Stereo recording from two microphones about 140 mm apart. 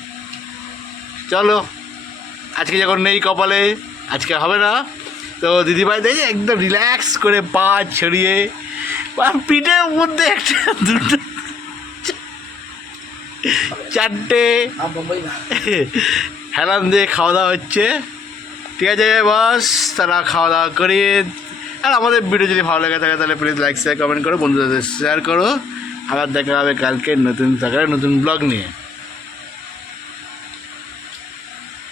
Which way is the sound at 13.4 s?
5° right (ahead or behind).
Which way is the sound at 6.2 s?
20° right (ahead or behind).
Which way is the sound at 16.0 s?
Centre (ahead or behind).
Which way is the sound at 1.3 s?
Centre (ahead or behind).